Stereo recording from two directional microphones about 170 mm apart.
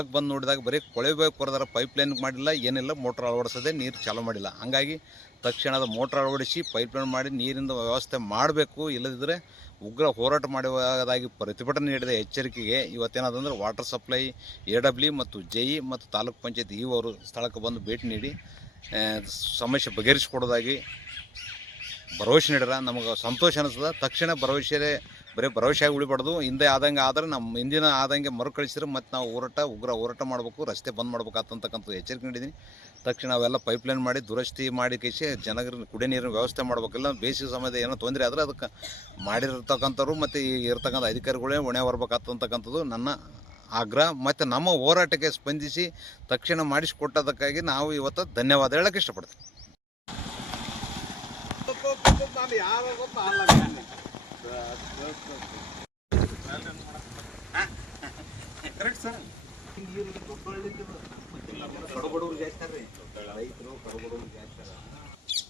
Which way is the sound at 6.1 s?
15° right (ahead or behind).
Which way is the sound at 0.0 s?
10° right (ahead or behind).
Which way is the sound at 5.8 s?
Centre (ahead or behind).